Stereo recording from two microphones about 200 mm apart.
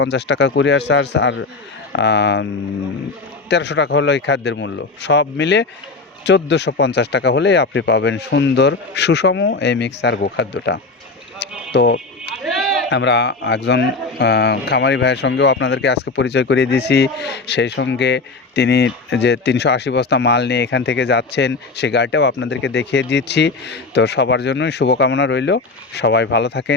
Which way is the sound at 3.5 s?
60° left (ahead or behind).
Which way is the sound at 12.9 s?
60° left (ahead or behind).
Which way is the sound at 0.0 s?
60° left (ahead or behind).